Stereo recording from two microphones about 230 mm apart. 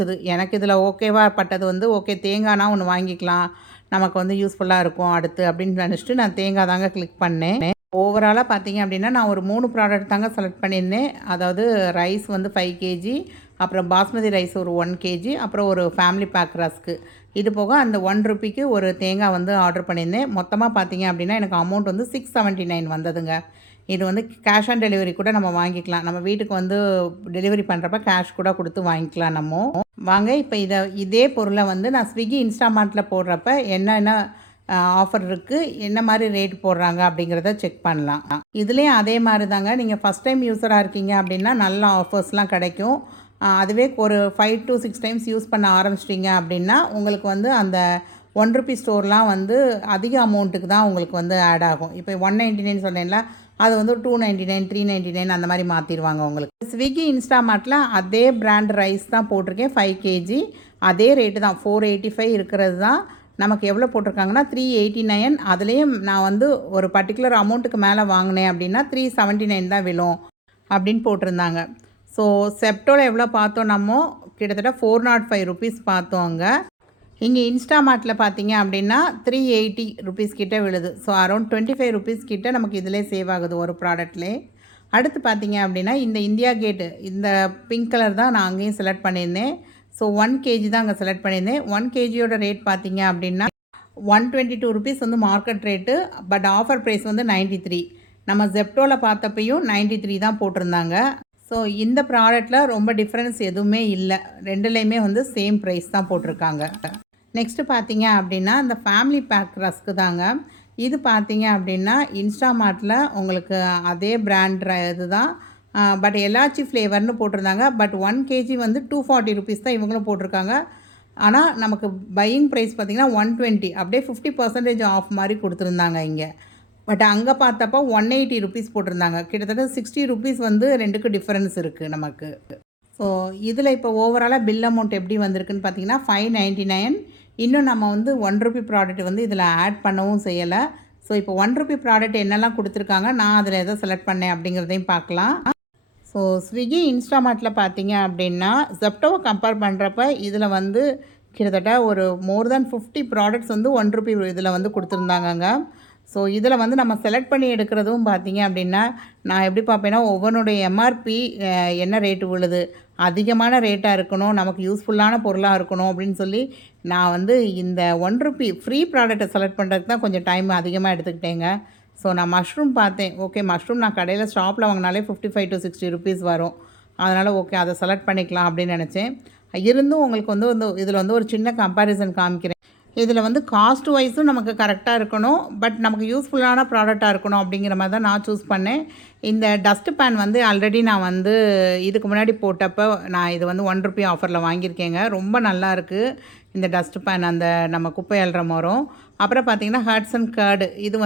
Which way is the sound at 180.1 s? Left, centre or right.
Left.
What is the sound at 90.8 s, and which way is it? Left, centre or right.
Speech, left.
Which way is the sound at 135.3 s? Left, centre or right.
Centre.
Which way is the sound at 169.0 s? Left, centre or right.
Left.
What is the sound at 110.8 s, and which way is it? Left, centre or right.
Speech, centre.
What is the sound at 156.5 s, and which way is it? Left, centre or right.
A woman's voice, left.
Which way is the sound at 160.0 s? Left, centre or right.
Left.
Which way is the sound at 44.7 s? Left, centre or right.
Centre.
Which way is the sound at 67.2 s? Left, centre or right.
Centre.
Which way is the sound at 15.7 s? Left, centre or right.
Left.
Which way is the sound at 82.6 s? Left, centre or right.
Centre.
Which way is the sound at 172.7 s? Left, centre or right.
Left.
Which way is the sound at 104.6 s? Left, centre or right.
Left.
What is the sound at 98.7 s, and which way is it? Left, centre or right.
Speech, left.